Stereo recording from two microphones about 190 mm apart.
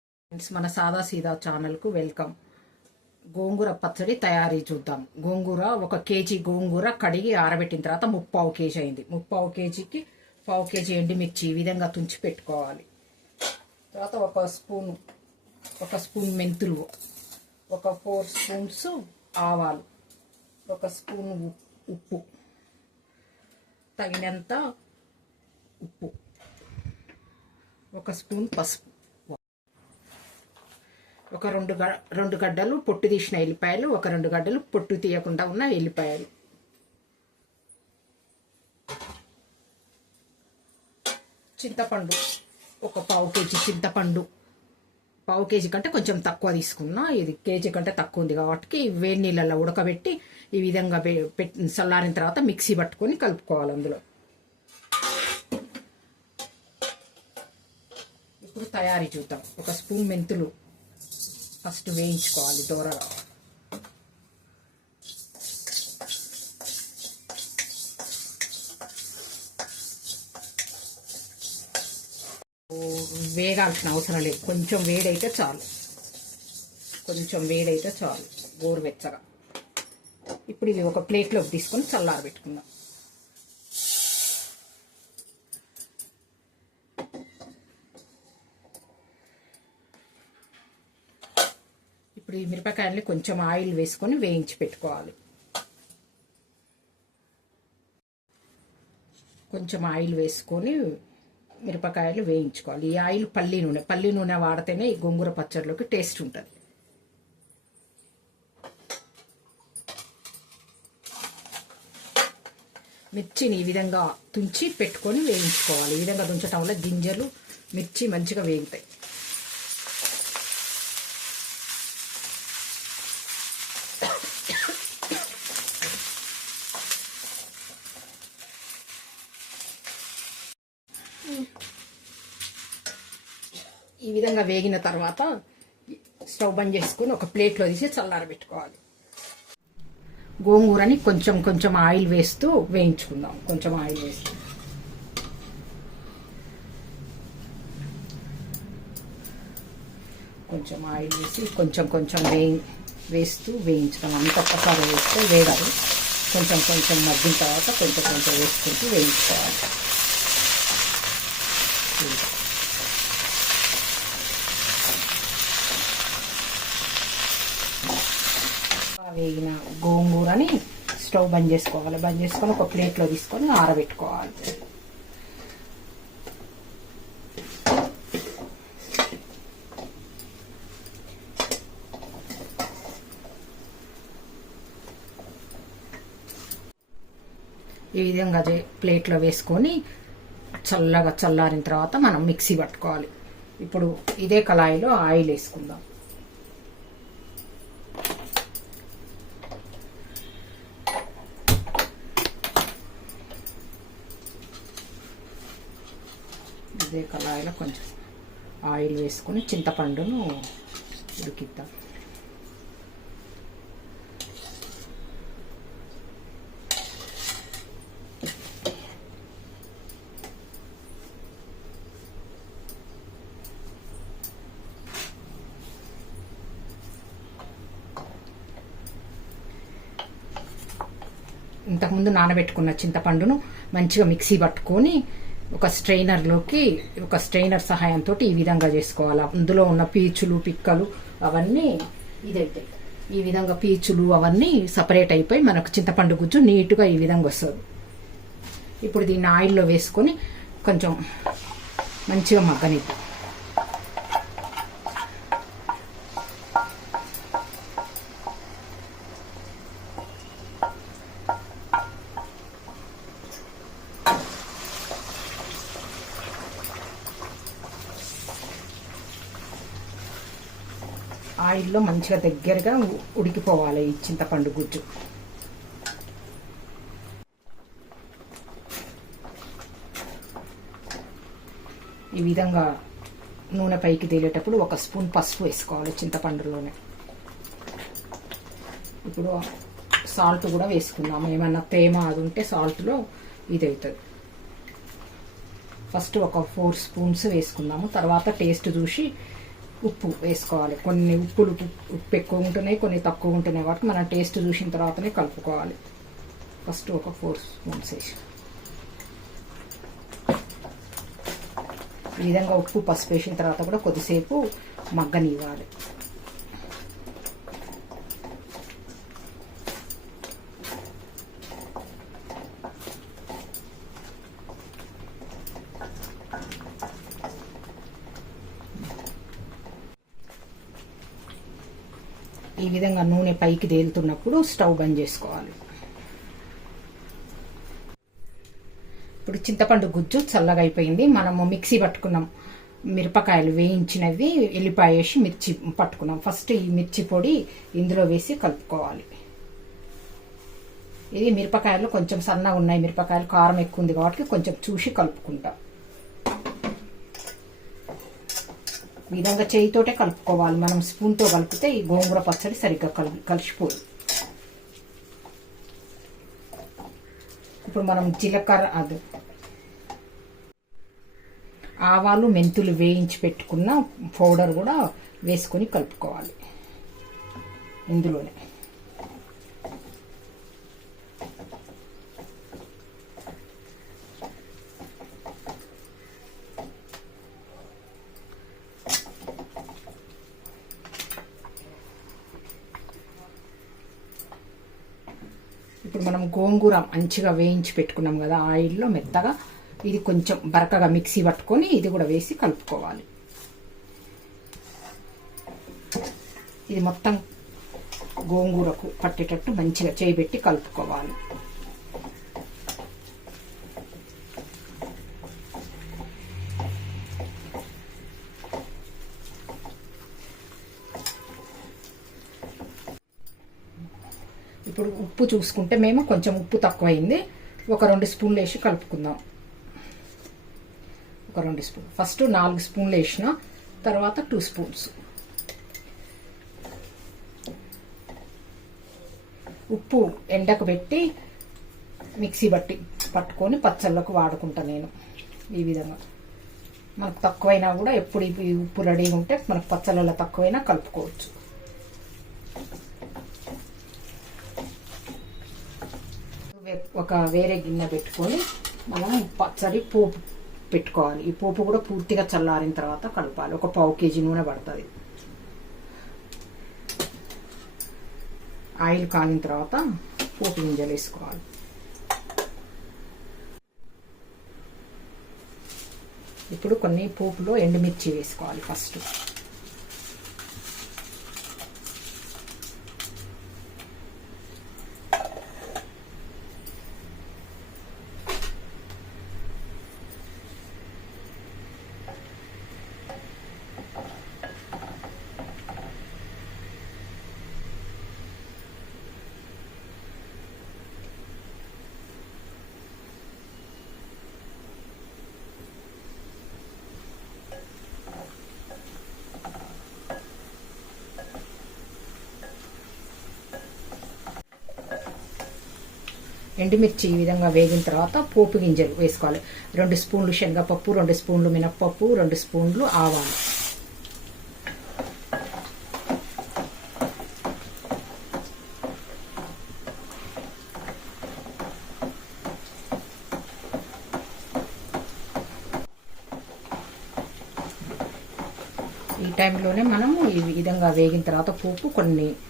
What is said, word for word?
మన సాదా సీదా ఛానల్కు వెల్కమ్. గోంగూర పచ్చడి తయారీ చూద్దాం. గోంగూర ఒక కేజీ గోంగూర కడిగి ఆరబెట్టిన తర్వాత ముప్పావు కేజీ అయింది. ముప్పావు కేజీకి పావు కేజీ ఎండుమిర్చి ఈ విధంగా తుంచి పెట్టుకోవాలి. తర్వాత ఒక స్పూన్ ఒక స్పూన్ మెంతులు, ఒక ఫోర్ స్పూన్స్ ఆవాలు, ఒక స్పూన్ ఉప్పు, తగినంత ఉప్పు, ఒక స్పూన్ పసుపు, ఒక రెండు రెండు గడ్డలు పొట్టు తీసిన ఎల్లిపాయలు, ఒక రెండు గడ్డలు పొట్టు తీయకుండా ఉన్న ఎల్లిపాయలు, చింతపండు ఒక పావు కేజీ చింతపండు, పావు కేజీ కంటే కొంచెం తక్కువ తీసుకున్నా, ఇది కేజీ కంటే తక్కువ ఉంది కాబట్టి వేడి నీళ్ళల్లో ఉడకబెట్టి ఈ విధంగా పెట్టి చల్లారిన తర్వాత మిక్సీ పట్టుకొని కలుపుకోవాలి. అందులో ఇప్పుడు తయారీ చూద్దాం. ఒక స్పూన్ మెంతులు ఫస్ట్ వేయించుకోవాలి దూరగా. వేగాల్సిన అవసరం లేదు, కొంచెం వేడైతే చాలు, కొంచెం వేడైతే చాలు గోరువెచ్చగా. ఇప్పుడు ఇవి ఒక ప్లేట్లోకి తీసుకొని చల్లారబెట్టుకుందాం. ఇప్పుడు ఈ మిరపకాయల్ని కొంచెం ఆయిల్ వేసుకొని వేయించి పెట్టుకోవాలి. కొంచెం ఆయిల్ వేసుకొని మిరపకాయలు వేయించుకోవాలి. ఈ ఆయిల్ పల్లి నూనె పల్లి నూనె వాడితేనే ఈ గోంగూర పచ్చడిలోకి టేస్ట్ ఉంటుంది. మిర్చిని ఈ విధంగా తుంచి పెట్టుకొని వేయించుకోవాలి. ఈ విధంగా తుంచటం వల్ల గింజలు మిర్చి మంచిగా వేగుతాయి. ఈ విధంగా వేగిన తర్వాత స్టవ్ బంద్ చేసుకుని ఒక ప్లేట్లో తీసి చల్లారబెట్టుకోవాలి. గోంగూరని కొంచెం కొంచెం ఆయిల్ వేస్తూ వేయించుకుందాం. కొంచెం ఆయిల్ వేస్తూ కొంచెం ఆయిల్ వేసి కొంచెం కొంచెం వేయి వేస్తూ వేయించడం. అంత ఒక్కసారి వేస్తే వేడాలి. కొంచెం కొంచెం మగ్గిన తర్వాత కొంచెం కొంచెం వేసుకుంటూ వేయించుకోవాలి. వేగిన గోంగూరని స్టవ్ బంద్ చేసుకోవాలి. బంద్ చేసుకొని ఒక ప్లేట్లో తీసుకొని ఆరబెట్టుకోవాలి. ఈ విధంగా ప్లేట్లో వేసుకొని చల్లగా చల్లారిన తర్వాత మనం మిక్సీ పట్టుకోవాలి. ఇప్పుడు ఇదే కళాయిలో ఆయిల్ వేసుకుందాం. ఇదే కళాయిలో కొంచెం ఆయిల్ వేసుకొని చింతపండును ఉడికిద్దాం. ఇంతకుముందు నానబెట్టుకున్న చింతపండును మంచిగా మిక్సీ పట్టుకొని ఒక స్ట్రైనర్లోకి ఒక స్ట్రైనర్ సహాయంతో ఈ విధంగా చేసుకోవాలి. అందులో ఉన్న పీచులు పిక్కలు అవన్నీ ఇదైతాయి. ఈ విధంగా పీచులు అవన్నీ సపరేట్ అయిపోయి మనకు చింతపండు గుజ్జు నీట్గా ఈ విధంగా వస్తుంది. ఇప్పుడు దీన్ని ఆయిల్లో వేసుకొని కొంచెం మంచిగా మగ్గనిద్దాం. ఆయిల్లో మంచిగా దగ్గరగా ఉడికిపోవాలి ఈ చింతపండు గుజ్జు. ఈ విధంగా నూనె పైకి తేలేటప్పుడు ఒక స్పూన్ పసుపు వేసుకోవాలి చింతపండులోనే. ఇప్పుడు సాల్ట్ కూడా వేసుకుందాము, ఏమన్నా తేమ అది ఉంటే సాల్ట్లో ఇది అవుతుంది. ఫస్ట్ ఒక ఫోర్ స్పూన్స్ వేసుకుందాము, తర్వాత టేస్ట్ చూసి ఉప్పు వేసుకోవాలి. కొన్ని ఉప్పులు ఉప్పు ఎక్కువ ఉంటున్నాయి, కొన్ని తక్కువ ఉంటున్నాయి, వాటికి మనం టేస్ట్ చూసిన తర్వాతనే కలుపుకోవాలి. ఫస్ట్ ఒక ఫోర్ స్పూన్స్ వేసి ఈ విధంగా ఉప్పు పసుపు వేసిన తర్వాత కూడా కొద్దిసేపు మగ్గనివ్వాలి. ఈ విధంగా నూనె పైకి తేలుతున్నప్పుడు స్టవ్ బంద్ చేసుకోవాలి. ఇప్పుడు చింతపండు గుజ్జు చల్లగా అయిపోయింది. మనము మిక్సీ పట్టుకున్నాం, మిరపకాయలు వేయించినవి, ఎల్లిపాయ వేసి మిర్చి పట్టుకున్నాం. ఫస్ట్ ఈ మిర్చి పొడి ఇందులో వేసి కలుపుకోవాలి. ఇది మిరపకాయలు కొంచెం సన్నగా ఉన్నాయి, మిరపకాయలు కారం ఎక్కువ ఉంది కాబట్టి కొంచెం చూసి కలుపుకుంటాం. ఈ విధంగా చేయితోటే కలుపుకోవాలి, మనం స్పూన్తో కలిపితే ఈ గోంగూర పచ్చడి సరిగ్గా కలి కలిసిపోదు. ఇప్పుడు మనం జీలకర్ర అది ఆవాలు మెంతులు వేయించి పెట్టుకున్న పౌడర్ కూడా వేసుకొని కలుపుకోవాలి ఇందులోనే. ఇప్పుడు మనం గోంగూర మంచిగా వేయించి పెట్టుకున్నాం కదా ఆయిల్లో మెత్తగా, ఇది కొంచెం బరకగా మిక్సీ పట్టుకొని ఇది కూడా వేసి కలుపుకోవాలి. ఇది మొత్తం గోంగూరకు పట్టేటట్టు మంచిగా చేయబెట్టి కలుపుకోవాలి. ఇప్పుడు ఉప్పు చూసుకుంటే మేము కొంచెం ఉప్పు తక్కువైంది, ఒక రెండు స్పూన్లు వేసి కలుపుకుందాం. ఒక రెండు స్పూన్ ఫస్ట్ నాలుగు స్పూన్లు వేసిన తర్వాత టూ స్పూన్స్ ఉప్పు ఎండకు పెట్టి మిక్సీ బట్టి పట్టుకొని పచ్చళ్ళకు వాడుకుంటా నేను. ఈ విధంగా మనకు తక్కువైనా కూడా ఎప్పుడు ఈ ఉప్పు రెడీగా ఉంటే మనకు పచ్చళ్ళలో తక్కువైనా కలుపుకోవచ్చు. ఒక వేరే గిన్నె పెట్టుకొని మనం పచ్చడి పోపు పెట్టుకోవాలి. ఈ పోపు కూడా పూర్తిగా చల్లారిన తర్వాత కలపాలి. ఒక పావు కేజీ నూనె పడుతుంది. ఆయిల్ కాలిన తర్వాత పోపు గింజలు వేసుకోవాలి. ఇప్పుడు కొన్ని పోపులో ఎండుమిర్చి వేసుకోవాలి. ఫస్ట్ ఎండుమిర్చి ఈ విధంగా వేగిన తర్వాత పోపు గింజలు వేసుకోవాలి. రెండు స్పూన్లు శనగపప్పు, రెండు స్పూన్లు మినప్పప్పు, రెండు స్పూన్లు ఆవాలు. ఈ టైంలోనే మనము ఈ విధంగా వేగిన తర్వాత పోపు కొన్ని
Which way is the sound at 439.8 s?
50° right (ahead or behind).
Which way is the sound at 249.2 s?
65° right (ahead or behind).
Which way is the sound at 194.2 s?
60° right (ahead or behind).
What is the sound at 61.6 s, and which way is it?
Speech, 65° left (ahead or behind).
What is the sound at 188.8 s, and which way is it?
Speech, 65° right (ahead or behind).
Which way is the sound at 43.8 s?
65° left (ahead or behind).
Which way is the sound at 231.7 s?
55° right (ahead or behind).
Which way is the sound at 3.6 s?
65° left (ahead or behind).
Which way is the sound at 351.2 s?
40° right (ahead or behind).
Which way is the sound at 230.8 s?
10° right (ahead or behind).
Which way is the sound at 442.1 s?
50° right (ahead or behind).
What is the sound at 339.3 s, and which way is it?
Speech, 55° right (ahead or behind).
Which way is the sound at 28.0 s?
60° left (ahead or behind).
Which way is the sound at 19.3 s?
65° left (ahead or behind).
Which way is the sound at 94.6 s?
60° left (ahead or behind).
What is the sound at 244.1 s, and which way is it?
A woman's voice, 60° right (ahead or behind).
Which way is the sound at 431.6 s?
50° right (ahead or behind).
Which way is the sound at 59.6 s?
60° left (ahead or behind).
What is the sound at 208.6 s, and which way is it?
Speech, 60° right (ahead or behind).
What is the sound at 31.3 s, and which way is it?
Speech, 65° left (ahead or behind).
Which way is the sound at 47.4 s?
65° left (ahead or behind).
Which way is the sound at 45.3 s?
65° left (ahead or behind).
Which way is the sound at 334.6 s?
50° right (ahead or behind).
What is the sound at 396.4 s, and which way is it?
Speech, 55° right (ahead or behind).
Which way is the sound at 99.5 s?
65° left (ahead or behind).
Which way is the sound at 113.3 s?
65° left (ahead or behind).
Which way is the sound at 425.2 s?
55° right (ahead or behind).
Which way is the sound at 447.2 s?
50° right (ahead or behind).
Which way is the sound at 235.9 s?
60° right (ahead or behind).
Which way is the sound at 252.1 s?
50° right (ahead or behind).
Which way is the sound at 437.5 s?
Centre (ahead or behind).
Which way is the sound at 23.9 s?
55° left (ahead or behind).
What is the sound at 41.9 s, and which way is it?
Speech, 60° left (ahead or behind).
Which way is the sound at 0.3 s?
65° left (ahead or behind).